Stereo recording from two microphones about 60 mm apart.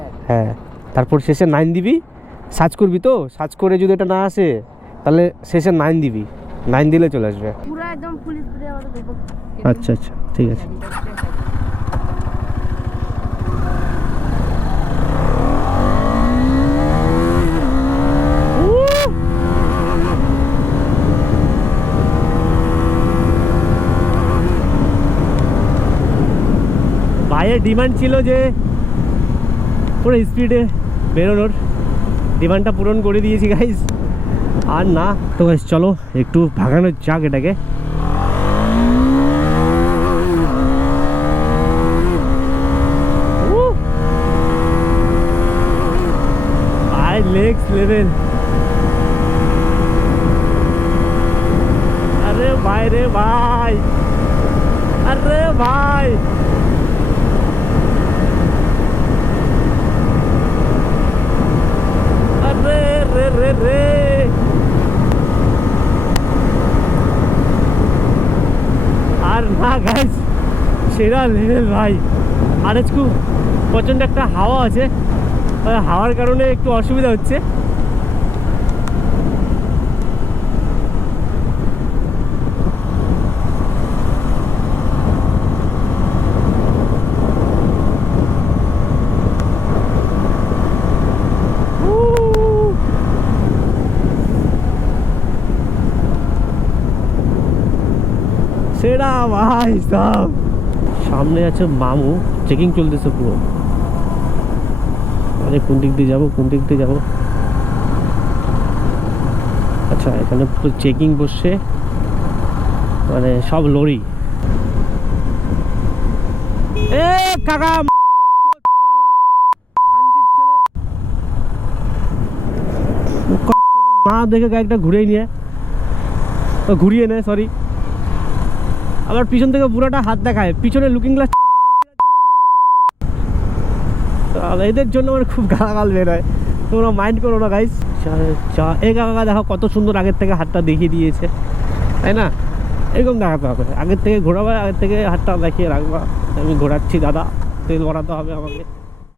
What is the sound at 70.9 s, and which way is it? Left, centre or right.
Speech, centre.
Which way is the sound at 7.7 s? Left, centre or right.
Centre.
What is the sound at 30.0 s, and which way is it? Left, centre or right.
Speech, centre.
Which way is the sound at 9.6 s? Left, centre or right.
Centre.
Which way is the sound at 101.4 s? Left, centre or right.
Right.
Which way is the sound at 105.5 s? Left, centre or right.
Right.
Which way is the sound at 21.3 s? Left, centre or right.
Left.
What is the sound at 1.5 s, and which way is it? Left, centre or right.
Speech, right.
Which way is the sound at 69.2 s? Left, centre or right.
Centre.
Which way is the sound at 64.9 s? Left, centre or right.
Left.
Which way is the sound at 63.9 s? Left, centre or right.
Right.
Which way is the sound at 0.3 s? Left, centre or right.
Right.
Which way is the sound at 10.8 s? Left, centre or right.
Left.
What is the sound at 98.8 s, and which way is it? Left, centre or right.
Speech, right.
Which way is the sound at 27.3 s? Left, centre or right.
Centre.